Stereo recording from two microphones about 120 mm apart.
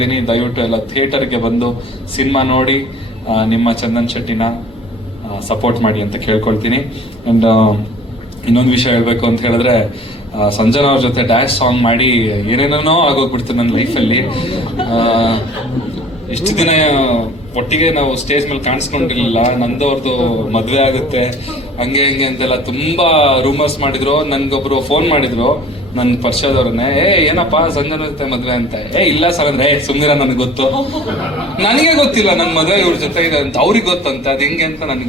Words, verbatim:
ದಯವಿಟ್ಟು ಎಲ್ಲ ಥಿಯೇಟರ್ಗೆ ಬಂದು ಸಿನಿಮಾ ನೋಡಿ ನಿಮ್ಮ ಚಂದನ್ ಶೆಟ್ಟಿನ ಸಪೋರ್ಟ್ ಮಾಡಿ ಅಂತ ಕೇಳ್ಕೊಳ್ತೀನಿ. ಅಂಡ್ ಇನ್ನೊಂದು ವಿಷಯ ಹೇಳ್ಬೇಕು ಅಂತ ಹೇಳಿದ್ರೆ, ಸಂಜನಾ ಅವ್ರ ಜೊತೆ ಡ್ಯಾನ್ಸ್ ಸಾಂಗ್ ಮಾಡಿ ಏನೇನೋ ಆಗೋಗ್ಬಿಡ್ತು ನನ್ನ ಲೈಫಲ್ಲಿ. ಇಷ್ಟು ದಿನ ಒಟ್ಟಿಗೆ ನಾವು ಸ್ಟೇಜ್ ಮೇಲೆ ಕಾಣಿಸ್ಕೊಂಡಿರ್ಲಿಲ್ಲ. ನಂದವ್ರದ್ದು ಮದುವೆ ಆಗುತ್ತೆ ಹಂಗೆ ಹಂಗೆ ಅಂತೆಲ್ಲ ತುಂಬಾ ರೂಮರ್ಸ್ ಮಾಡಿದ್ರು. ನನ್ಗೊಬ್ರು ಫೋನ್ ಮಾಡಿದ್ರು ನನ್ನ ಪರಿಚಯದವ್ರನ್ನೇ, ಏ ಏನಪ್ಪಾ ಸಂಜನಾ ಜೊತೆ ಮದ್ವೆ ಅಂತ. ಏ ಇಲ್ಲ ಸರ್ ಅಂದ್ರೆ ಏ ಸುಮ್ನಿರ, ನನಗೆ ಗೊತ್ತು, ನನಗೆ ಗೊತ್ತಿಲ್ಲ ನನ್ನ ಮದುವೆ ಇವ್ರ ಜೊತೆ ಇದೆ ಅಂತ, ಅವ್ರಿಗೆ ಗೊತ್ತಂತೆ. ಅದ್ ಹೆಂಗೆ ಅಂತ ನನಗೆ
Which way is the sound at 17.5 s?
65° left (ahead or behind).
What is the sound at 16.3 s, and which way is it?
A man's voice, 65° left (ahead or behind).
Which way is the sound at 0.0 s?
50° left (ahead or behind).